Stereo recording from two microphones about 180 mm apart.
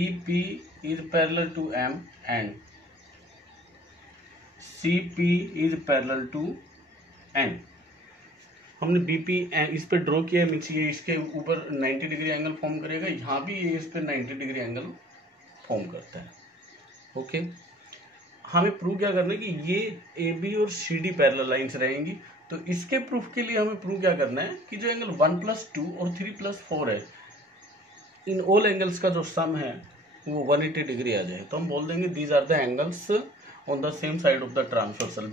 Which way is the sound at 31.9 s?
50° right (ahead or behind).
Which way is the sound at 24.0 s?
65° right (ahead or behind).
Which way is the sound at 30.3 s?
60° right (ahead or behind).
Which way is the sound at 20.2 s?
65° right (ahead or behind).